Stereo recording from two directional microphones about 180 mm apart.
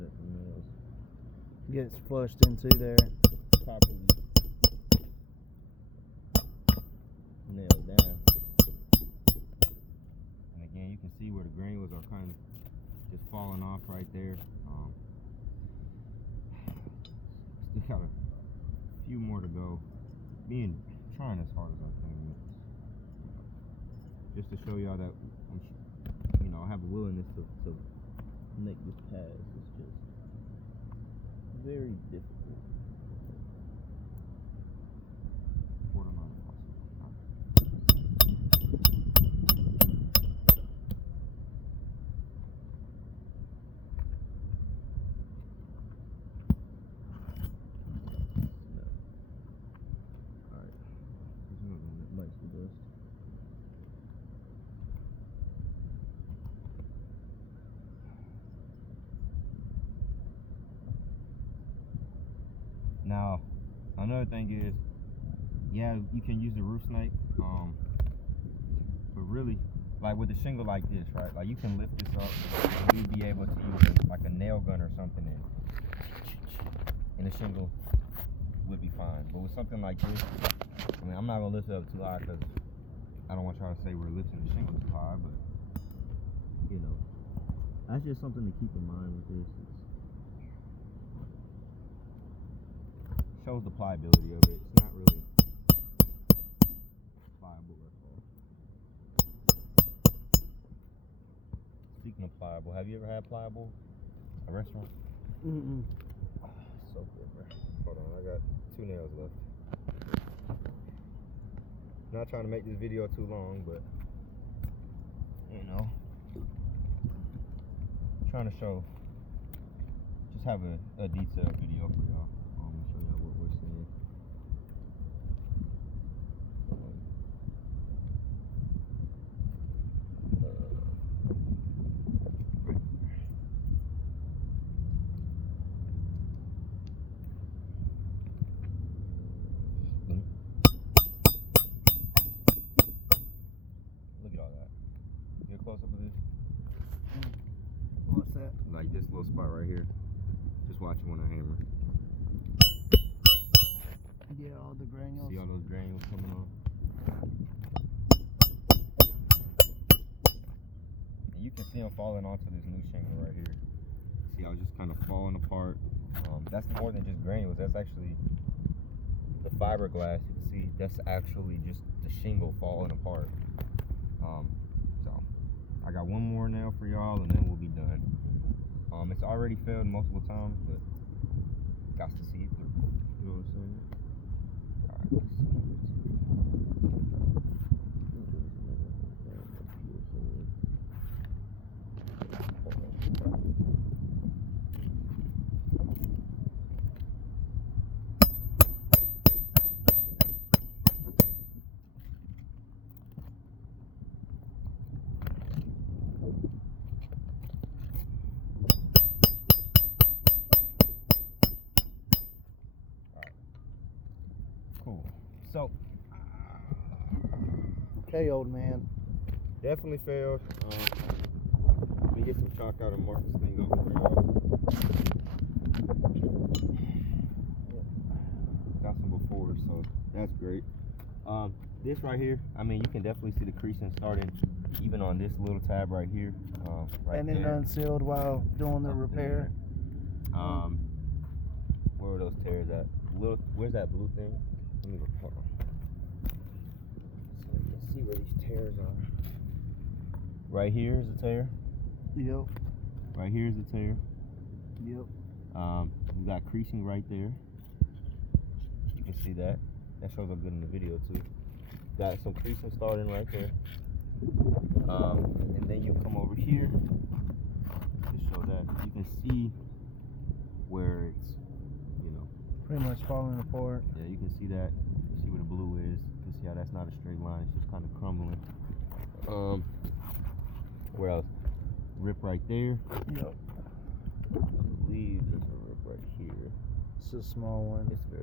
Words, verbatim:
Gets flushed into there. Properly nailed down. And again, you can see where the granules are kind of just falling off right there. Um, still got a few more to go. Being trying as hard as I can, just to show y'all that I'm, you know, I have a willingness to, to make this pass. It's just very difficult. Borderline Now, another thing is, yeah, you can use the roof snake, um, but really, like with a shingle like this, right? Like you can lift this up, and you'd be able to use a, like a nail gun or something, and, and the shingle would be fine. But with something like this, I mean, I'm not gonna lift it up too high because I don't want y'all to say we're lifting the shingle too high, but you know, that's just something to keep in mind with this. It's, shows the pliability of it. It's not really pliable at all. Speaking of pliable, have you ever had pliable? A restaurant? Mm-mm. Oh, so good, bro. Hold on, I got two nails left. Not trying to make this video too long, but you know, trying to show, just have a, a detailed video for y'all. I'm gonna show y'all what we're seeing. Look at all that. Get a close up of this. What's that? Like this little spot right here. Just watch it when I hammer. Yeah, all the granules. See all those granules coming off? And you can see them falling onto this new shingle right here. See how it's just kind of falling apart. Um, that's more than just granules. That's actually the fiberglass. You can see that's actually just the shingle falling apart. Um, so I got one more nail for y'all and then we'll be done. Um, it's already failed multiple times, but got to see it through. You know what I'm saying? So, okay, old man. Definitely failed. Um, let me get some chalk out and mark this thing off for y'all. Got some before, so that's great. Um, this right here, I mean, you can definitely see the creasing starting even on this little tab right here. Um, right and then unsealed while doing the Up repair. There. Um, where are those tears at? Little, where's that blue thing? Let me go, hold on. So let's see where these tears are. Right here is a tear. Yep. Right here is a tear. Yep. Um, we got creasing right there. You can see that. That shows up good in the video too. Got some creasing starting right there. Um, and then you come over here to show that. You can see where it's, you know, pretty much falling apart. Yeah, you can see that. You see where the blue is. You can see how that's not a straight line. It's just kind of crumbling. Um, where else? Rip right there. Yep. I believe there's a rip right here. It's a small one. It's very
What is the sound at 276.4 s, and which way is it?
Speech, 25° left (ahead or behind).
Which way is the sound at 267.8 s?
25° left (ahead or behind).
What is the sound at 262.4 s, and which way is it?
Speech, 25° left (ahead or behind).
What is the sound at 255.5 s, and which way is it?
Speech, 35° left (ahead or behind).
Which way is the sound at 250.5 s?
35° left (ahead or behind).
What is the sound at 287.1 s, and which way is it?
Speech, centre (ahead or behind).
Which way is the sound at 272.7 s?
5° left (ahead or behind).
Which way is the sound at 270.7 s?
20° left (ahead or behind).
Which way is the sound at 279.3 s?
20° left (ahead or behind).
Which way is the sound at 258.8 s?
40° left (ahead or behind).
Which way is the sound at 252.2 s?
5° left (ahead or behind).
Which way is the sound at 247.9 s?
70° left (ahead or behind).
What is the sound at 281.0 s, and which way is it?
Speech, 40° left (ahead or behind).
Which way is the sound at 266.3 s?
35° left (ahead or behind).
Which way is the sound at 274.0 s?
20° left (ahead or behind).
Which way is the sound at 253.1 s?
35° left (ahead or behind).